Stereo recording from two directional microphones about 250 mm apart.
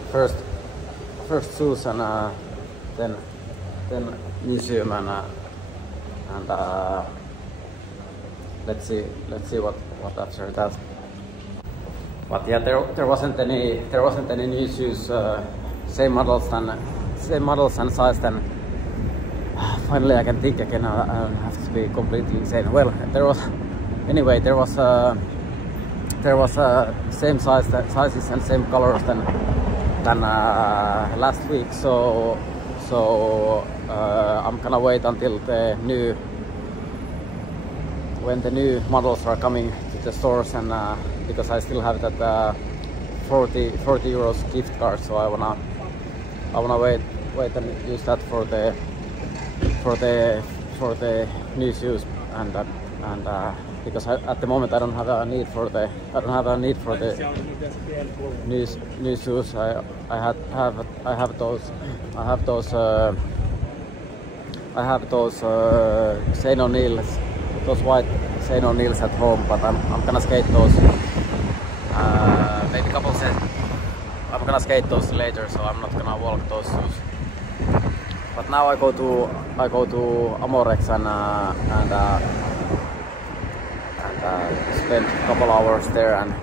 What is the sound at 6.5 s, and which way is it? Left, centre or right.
A man's voice, centre.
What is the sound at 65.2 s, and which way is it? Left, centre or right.
Speech, centre.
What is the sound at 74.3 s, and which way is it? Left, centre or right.
Speech, centre.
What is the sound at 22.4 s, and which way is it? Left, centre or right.
Speech, centre.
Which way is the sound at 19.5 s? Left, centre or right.
Centre.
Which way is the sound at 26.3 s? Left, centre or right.
Centre.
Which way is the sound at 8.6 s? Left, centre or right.
Centre.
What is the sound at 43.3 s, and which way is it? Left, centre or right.
Speech, centre.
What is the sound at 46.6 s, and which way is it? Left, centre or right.
Speech, centre.